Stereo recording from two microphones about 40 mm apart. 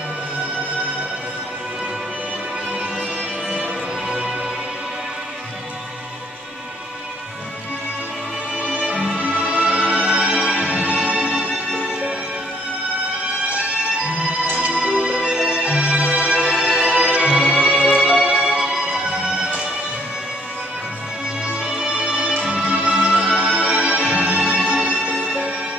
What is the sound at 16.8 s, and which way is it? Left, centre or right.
Music, right.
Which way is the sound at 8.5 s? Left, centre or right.
Right.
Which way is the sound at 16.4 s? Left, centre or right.
Centre.